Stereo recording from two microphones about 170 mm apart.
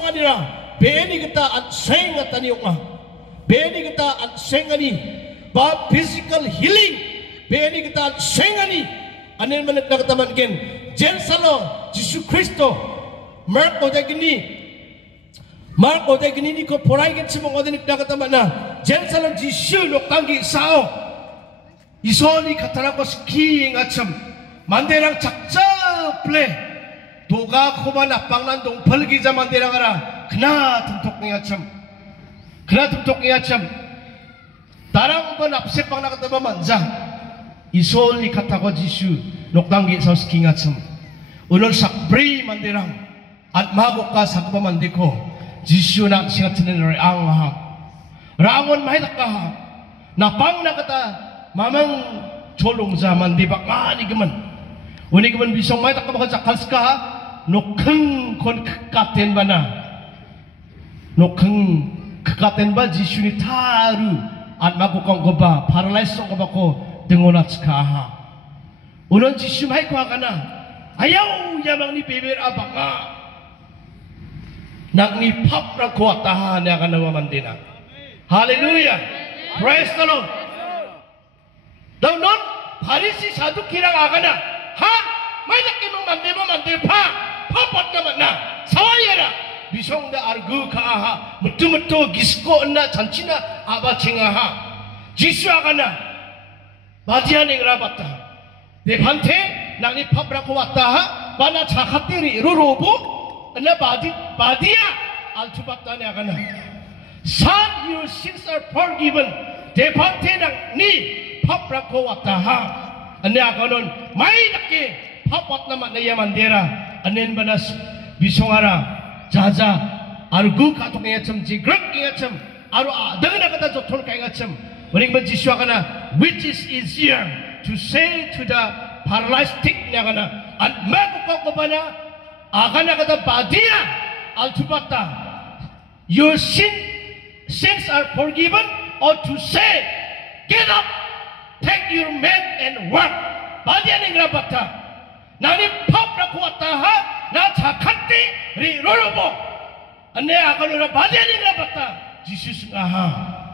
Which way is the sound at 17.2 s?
40° right (ahead or behind).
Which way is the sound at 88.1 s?
10° right (ahead or behind).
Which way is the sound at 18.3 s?
35° left (ahead or behind).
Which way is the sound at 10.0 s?
35° left (ahead or behind).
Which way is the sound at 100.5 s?
10° right (ahead or behind).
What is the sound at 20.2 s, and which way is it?
A man's voice, 10° right (ahead or behind).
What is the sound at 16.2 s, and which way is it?
A man's voice, 35° left (ahead or behind).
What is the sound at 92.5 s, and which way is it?
A man's voice, 10° right (ahead or behind).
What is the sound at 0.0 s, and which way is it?
A man's voice, 35° left (ahead or behind).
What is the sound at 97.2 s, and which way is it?
A man's voice, 15° right (ahead or behind).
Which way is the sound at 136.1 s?
10° right (ahead or behind).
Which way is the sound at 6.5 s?
35° left (ahead or behind).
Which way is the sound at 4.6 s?
35° left (ahead or behind).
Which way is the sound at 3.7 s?
35° left (ahead or behind).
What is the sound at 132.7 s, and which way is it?
A man's voice, 10° right (ahead or behind).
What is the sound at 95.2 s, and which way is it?
A man's voice, 10° right (ahead or behind).